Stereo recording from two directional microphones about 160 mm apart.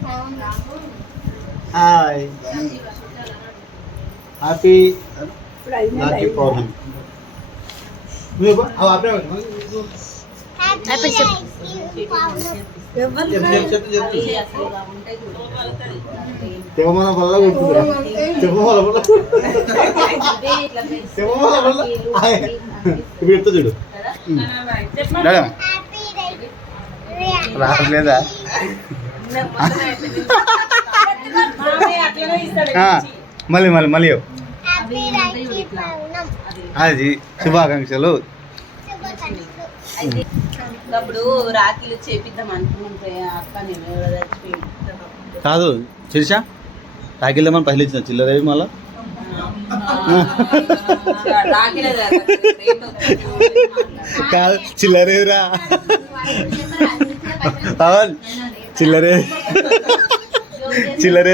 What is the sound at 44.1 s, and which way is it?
Speech, 75° left (ahead or behind).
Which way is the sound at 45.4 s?
40° right (ahead or behind).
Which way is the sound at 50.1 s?
40° right (ahead or behind).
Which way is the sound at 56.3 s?
45° right (ahead or behind).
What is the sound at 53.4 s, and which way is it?
Speech, 65° right (ahead or behind).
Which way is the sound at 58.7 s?
40° right (ahead or behind).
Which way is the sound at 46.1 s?
25° right (ahead or behind).